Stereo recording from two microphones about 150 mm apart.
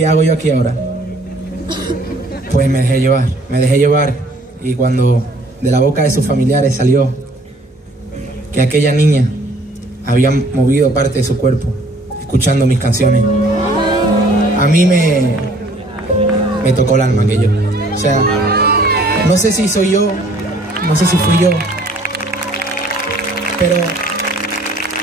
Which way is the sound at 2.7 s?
85° right.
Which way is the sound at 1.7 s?
30° right (ahead or behind).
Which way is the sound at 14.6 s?
70° right (ahead or behind).